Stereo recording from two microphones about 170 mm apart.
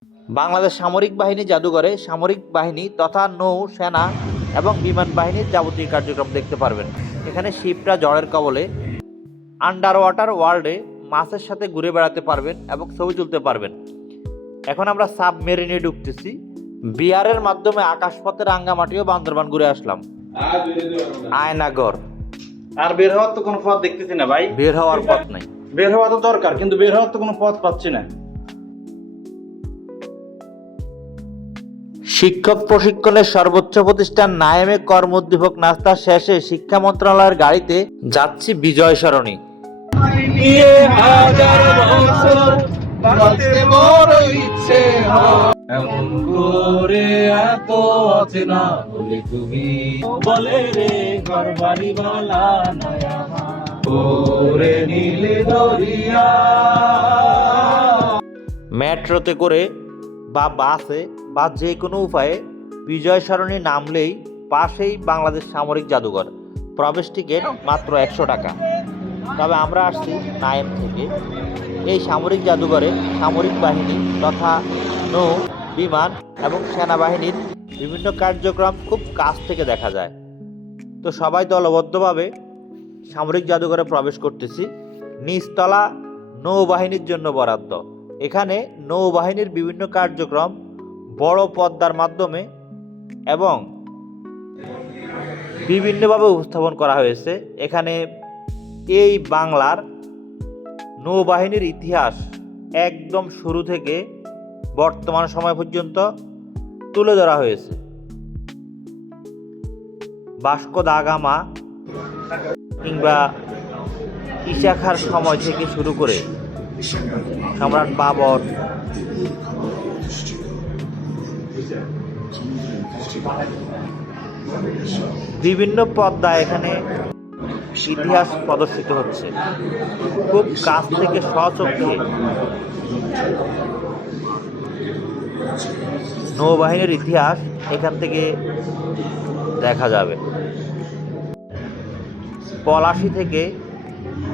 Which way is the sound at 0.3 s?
35° left (ahead or behind).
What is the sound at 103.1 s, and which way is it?
A man's voice, 10° left (ahead or behind).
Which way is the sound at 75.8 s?
25° left (ahead or behind).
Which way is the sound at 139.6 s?
20° left (ahead or behind).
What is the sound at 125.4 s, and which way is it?
A man's voice, 10° left (ahead or behind).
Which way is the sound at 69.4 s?
35° left (ahead or behind).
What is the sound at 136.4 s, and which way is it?
A man's voice, 15° left (ahead or behind).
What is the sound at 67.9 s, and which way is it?
Speech, 40° left (ahead or behind).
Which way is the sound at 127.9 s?
15° left (ahead or behind).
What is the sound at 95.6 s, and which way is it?
Speech, 15° left (ahead or behind).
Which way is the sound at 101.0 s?
10° left (ahead or behind).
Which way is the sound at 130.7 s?
15° left (ahead or behind).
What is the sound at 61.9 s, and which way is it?
A man's voice, 10° left (ahead or behind).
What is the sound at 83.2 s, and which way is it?
Speech, 20° left (ahead or behind).